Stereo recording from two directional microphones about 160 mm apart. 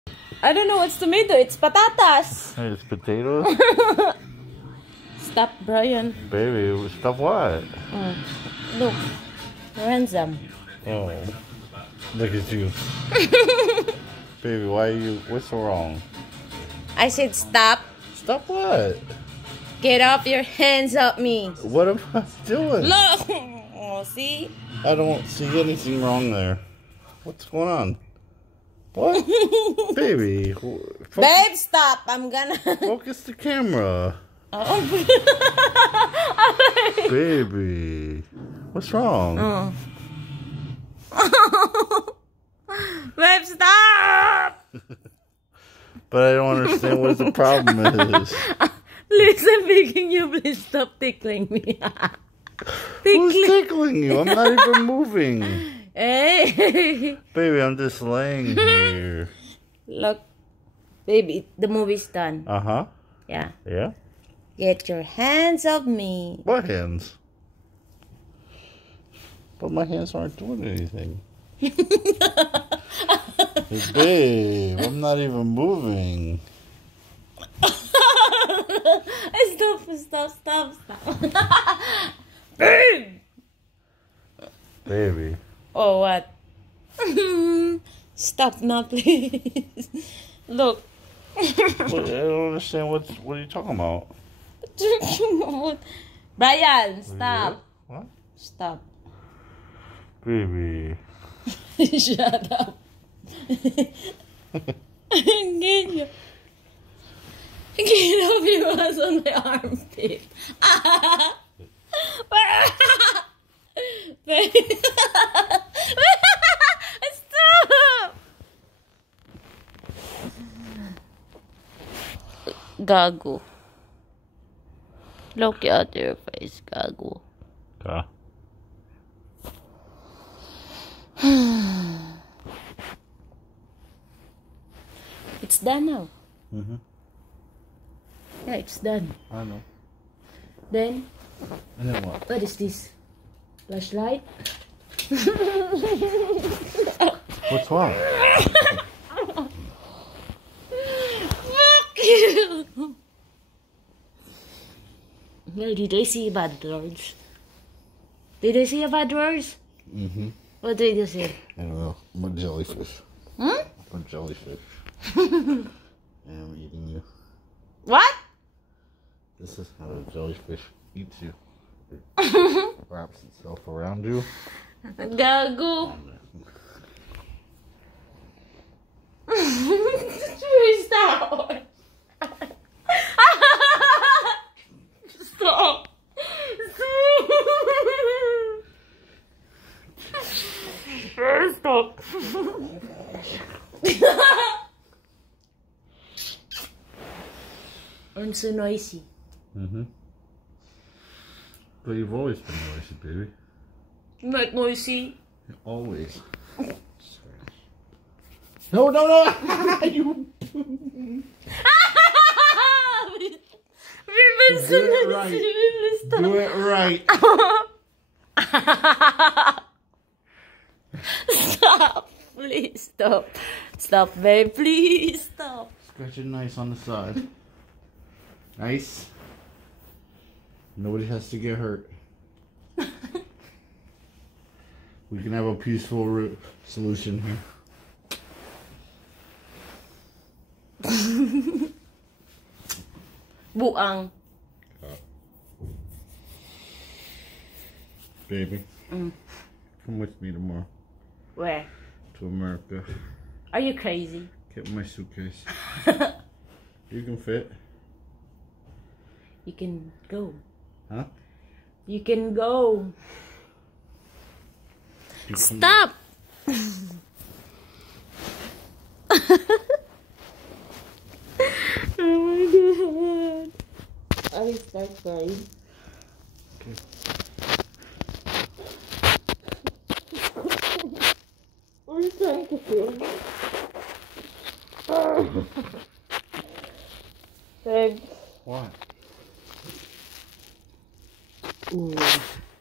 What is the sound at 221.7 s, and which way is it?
Speech, 70° right (ahead or behind).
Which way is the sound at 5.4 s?
30° left (ahead or behind).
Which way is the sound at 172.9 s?
15° left (ahead or behind).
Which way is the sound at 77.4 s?
50° right (ahead or behind).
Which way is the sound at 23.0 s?
55° right (ahead or behind).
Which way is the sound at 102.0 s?
40° right (ahead or behind).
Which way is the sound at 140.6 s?
10° right (ahead or behind).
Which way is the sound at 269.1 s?
5° right (ahead or behind).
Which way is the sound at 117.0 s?
30° right (ahead or behind).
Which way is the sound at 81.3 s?
30° right (ahead or behind).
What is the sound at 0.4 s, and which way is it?
Speech, 15° left (ahead or behind).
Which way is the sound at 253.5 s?
15° right (ahead or behind).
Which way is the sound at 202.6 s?
20° right (ahead or behind).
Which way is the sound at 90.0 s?
50° right (ahead or behind).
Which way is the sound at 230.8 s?
20° right (ahead or behind).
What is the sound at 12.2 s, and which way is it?
Speech, centre (ahead or behind).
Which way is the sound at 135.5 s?
35° right (ahead or behind).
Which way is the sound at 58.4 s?
25° right (ahead or behind).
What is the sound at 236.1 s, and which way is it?
Speech, 20° right (ahead or behind).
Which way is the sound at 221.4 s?
45° right (ahead or behind).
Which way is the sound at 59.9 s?
20° right (ahead or behind).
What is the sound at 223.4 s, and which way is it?
Speech, 45° right (ahead or behind).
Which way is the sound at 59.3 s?
40° right (ahead or behind).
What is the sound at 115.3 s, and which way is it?
Laughter, 55° right (ahead or behind).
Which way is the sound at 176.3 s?
15° right (ahead or behind).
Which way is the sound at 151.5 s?
70° right (ahead or behind).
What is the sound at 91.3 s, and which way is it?
A woman's voice, 50° right (ahead or behind).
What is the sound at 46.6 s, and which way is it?
A woman's voice, 20° right (ahead or behind).